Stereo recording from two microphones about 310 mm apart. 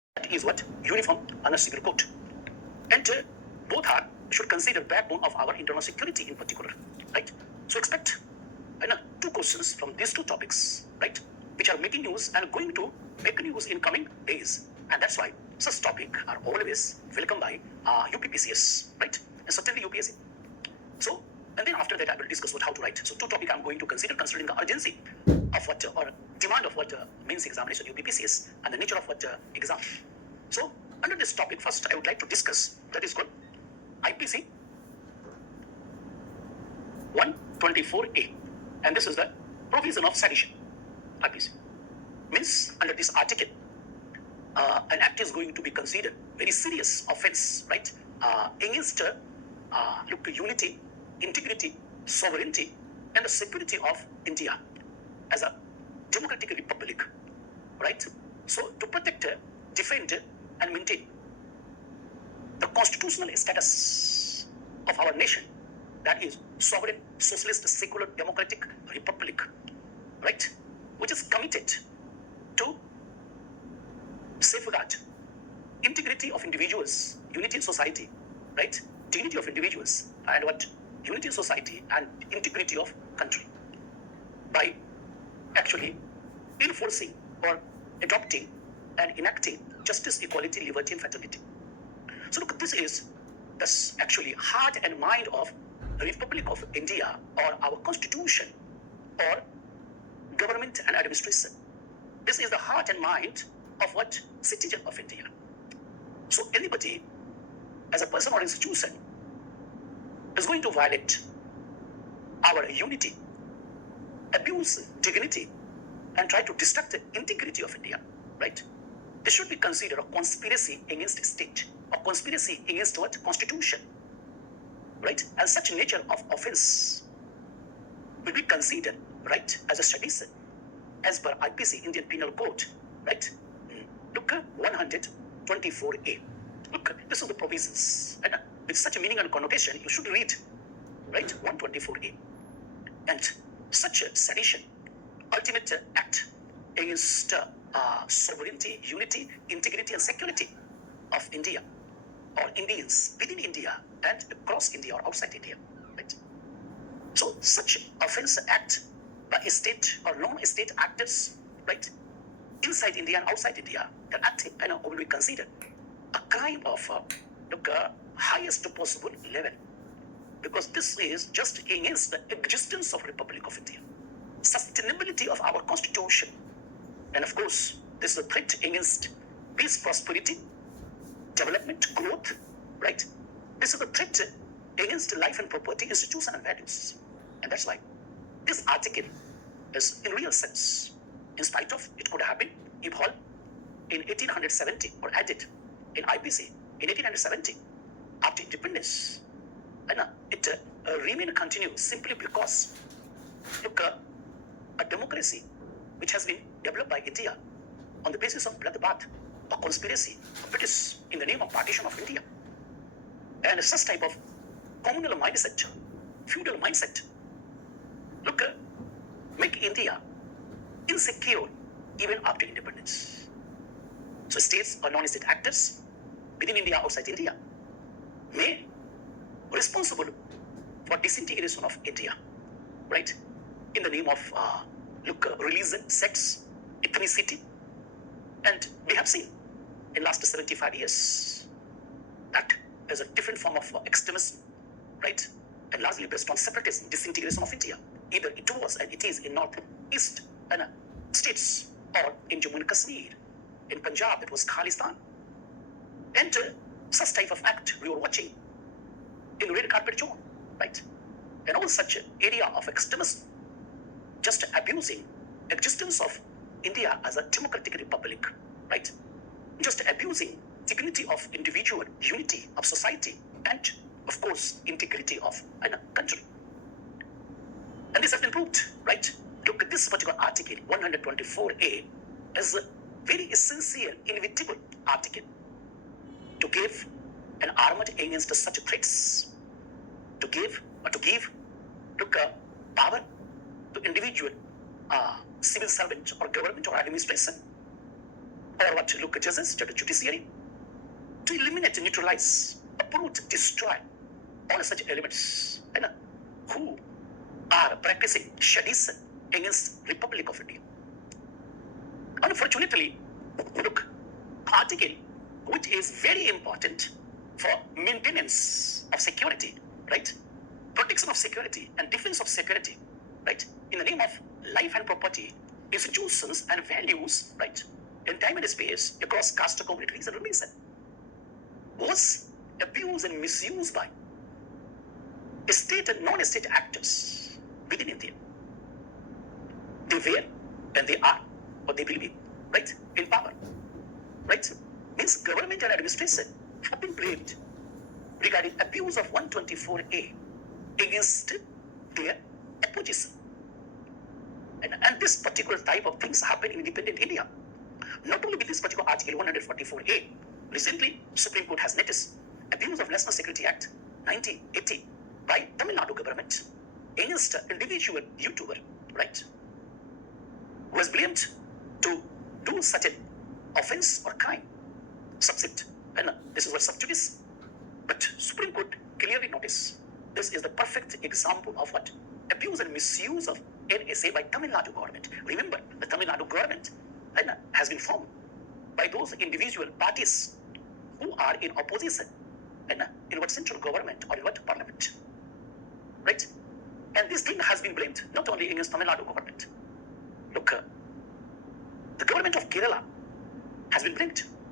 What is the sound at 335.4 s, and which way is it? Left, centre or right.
A woman's voice, centre.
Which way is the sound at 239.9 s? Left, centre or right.
Centre.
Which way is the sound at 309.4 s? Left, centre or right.
Centre.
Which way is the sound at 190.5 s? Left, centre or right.
Centre.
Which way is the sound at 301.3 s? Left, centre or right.
Centre.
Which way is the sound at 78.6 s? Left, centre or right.
Centre.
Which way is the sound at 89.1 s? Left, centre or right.
Centre.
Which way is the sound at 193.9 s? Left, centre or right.
Centre.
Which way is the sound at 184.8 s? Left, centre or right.
Centre.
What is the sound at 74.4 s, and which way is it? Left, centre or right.
A man's voice, centre.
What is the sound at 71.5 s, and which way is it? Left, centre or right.
A man's voice, centre.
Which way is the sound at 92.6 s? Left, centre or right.
Centre.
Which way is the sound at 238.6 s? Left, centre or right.
Centre.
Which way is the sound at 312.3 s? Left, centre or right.
Centre.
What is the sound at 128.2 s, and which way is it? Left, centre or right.
A woman's voice, centre.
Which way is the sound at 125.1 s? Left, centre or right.
Centre.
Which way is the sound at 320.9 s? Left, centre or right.
Centre.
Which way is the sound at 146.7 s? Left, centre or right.
Centre.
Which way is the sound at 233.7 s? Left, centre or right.
Centre.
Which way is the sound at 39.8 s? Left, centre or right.
Centre.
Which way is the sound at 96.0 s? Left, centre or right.
Centre.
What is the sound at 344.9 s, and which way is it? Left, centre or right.
A woman's voice, centre.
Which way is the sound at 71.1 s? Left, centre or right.
Centre.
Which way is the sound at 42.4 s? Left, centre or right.
Centre.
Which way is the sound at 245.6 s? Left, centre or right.
Centre.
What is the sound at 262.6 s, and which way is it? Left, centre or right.
A woman's voice, centre.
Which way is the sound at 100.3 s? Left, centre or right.
Centre.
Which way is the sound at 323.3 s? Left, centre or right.
Centre.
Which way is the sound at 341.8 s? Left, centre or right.
Centre.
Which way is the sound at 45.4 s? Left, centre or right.
Centre.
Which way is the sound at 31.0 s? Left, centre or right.
Centre.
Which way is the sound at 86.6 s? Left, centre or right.
Centre.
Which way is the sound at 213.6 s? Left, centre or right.
Centre.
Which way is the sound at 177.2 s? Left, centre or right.
Centre.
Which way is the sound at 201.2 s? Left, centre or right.
Centre.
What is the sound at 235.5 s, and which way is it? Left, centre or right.
A man's voice, centre.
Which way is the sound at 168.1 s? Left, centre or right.
Centre.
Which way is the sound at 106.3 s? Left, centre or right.
Centre.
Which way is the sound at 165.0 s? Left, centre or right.
Centre.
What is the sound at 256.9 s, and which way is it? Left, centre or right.
Speech, centre.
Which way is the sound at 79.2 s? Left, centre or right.
Centre.